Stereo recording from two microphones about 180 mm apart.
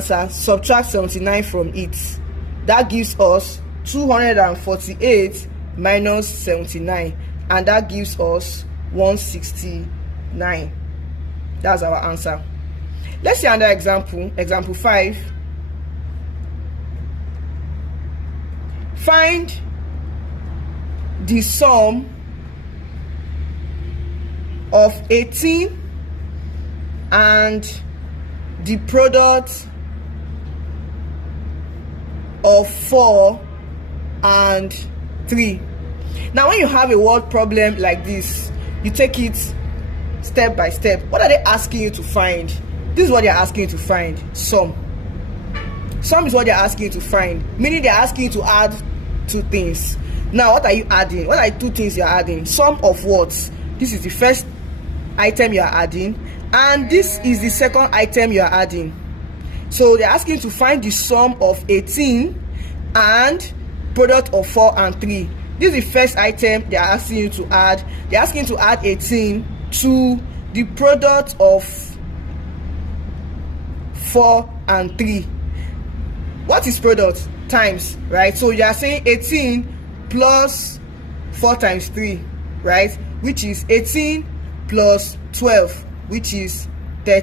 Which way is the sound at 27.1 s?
60° right (ahead or behind).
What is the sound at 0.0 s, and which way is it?
A man's voice, 45° right (ahead or behind).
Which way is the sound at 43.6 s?
55° right (ahead or behind).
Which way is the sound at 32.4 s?
55° right (ahead or behind).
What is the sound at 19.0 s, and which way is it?
A man's voice, 55° right (ahead or behind).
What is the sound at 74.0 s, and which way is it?
A woman's voice, 55° right (ahead or behind).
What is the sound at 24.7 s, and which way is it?
Speech, 55° right (ahead or behind).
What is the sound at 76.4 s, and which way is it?
Speech, 55° right (ahead or behind).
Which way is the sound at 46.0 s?
55° right (ahead or behind).